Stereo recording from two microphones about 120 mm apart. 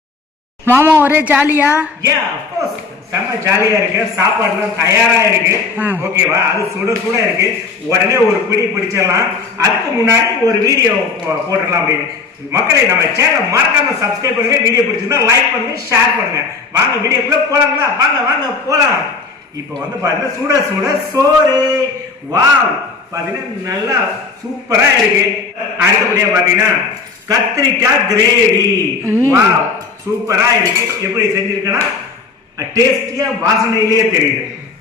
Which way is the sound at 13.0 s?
25° right (ahead or behind).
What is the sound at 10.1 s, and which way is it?
Speech, 30° right (ahead or behind).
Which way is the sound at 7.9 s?
25° right (ahead or behind).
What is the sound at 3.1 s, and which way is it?
A woman's voice, 25° right (ahead or behind).